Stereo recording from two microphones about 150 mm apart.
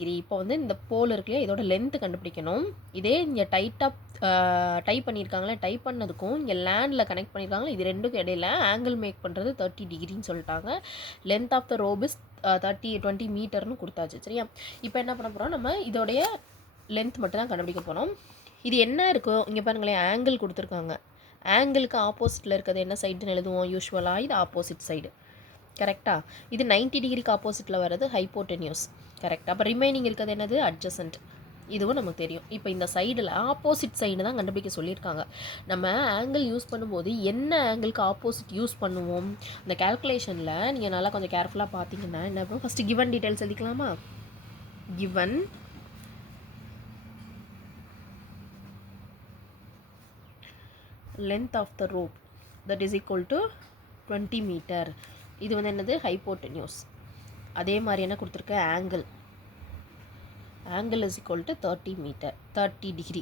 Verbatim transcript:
இப்போ வந்து இந்த போல் இருக்கு இல்லையா, இதோட லென்த்து கண்டுபிடிக்கணும். இதே இங்கே டைட்டாக டைப் பண்ணியிருக்காங்களே, டைப் பண்ணதுக்கும் இங்கே லேண்டில் கனெக்ட் பண்ணியிருக்காங்களே, இது ரெண்டுக்கும் இடையில ஆங்கிள் மேக் பண்ணுறது தேர்ட்டி டிகிரின்னு சொல்லிட்டாங்க. Length of the rope is thirty twenty மீட்டர்னு கொடுத்தாச்சு. சரியா, இப்போ என்ன பண்ண போகிறோம், நம்ம இதோடைய லென்த் மட்டும் தான் கண்டுபிடிக்க போகிறோம். இது என்ன இருக்கும் இங்கே பாருங்களேன், ஆங்கிள் கொடுத்துருக்காங்க. ஆங்கிளுக்கு ஆப்போசிட்டில் இருக்கிறது என்ன சைடுன்னு எழுதுவோம், யூஸ்வலாக இது ஆப்போசிட் சைடு. கரெக்டாக, இது நைன்ட்டி டிகிரிக்கு ஆப்போசிட்டில் வர்றது ஹைப்போட்டென்யூஸ். கரெக்டாக, அப்போ ரிமைனிங் இருக்கிறது என்னது, அட்ஜசன்ட். இதுவும் நமக்கு தெரியும். இப்போ இந்த சைடில் ஆப்போசிட் சைடு தான் கண்டுபிடிக்க சொல்லியிருக்காங்க. நம்ம ஆங்கிள் யூஸ் பண்ணும்போது என்ன ஆங்கிளுக்கு ஆப்போசிட் யூஸ் பண்ணுவோம், இந்த கேல்குலேஷனில் நீங்கள் நல்லா கொஞ்சம் கேர்ஃபுல்லாக பார்த்தீங்கன்னா என்ன பண்ணுவோம், first given details எழுதிக்கலாமா. Given length of the rope that is equal to twenty meter. இது வந்து என்னது, ஹைப்போட்டென்யூஸ். அதே மாதிரி என்ன கொடுத்துருக்க, angle angle is equal to thirty meter, thirty degree.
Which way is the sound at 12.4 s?
45° left (ahead or behind).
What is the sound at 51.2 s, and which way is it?
A woman's voice, 55° left (ahead or behind).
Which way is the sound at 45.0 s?
60° left (ahead or behind).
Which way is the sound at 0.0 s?
35° left (ahead or behind).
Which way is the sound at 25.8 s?
50° left (ahead or behind).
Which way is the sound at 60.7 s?
35° left (ahead or behind).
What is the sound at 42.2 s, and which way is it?
A woman's voice, 55° left (ahead or behind).